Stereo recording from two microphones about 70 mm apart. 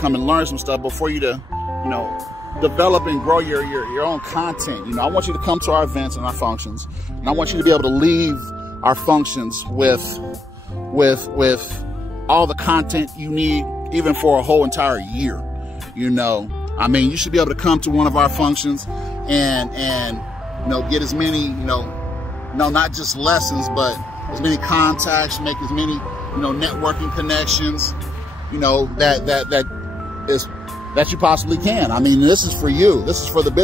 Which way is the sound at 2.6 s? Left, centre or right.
Right.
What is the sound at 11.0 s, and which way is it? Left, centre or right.
Speech, right.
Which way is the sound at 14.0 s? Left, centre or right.
Right.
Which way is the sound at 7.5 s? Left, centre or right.
Right.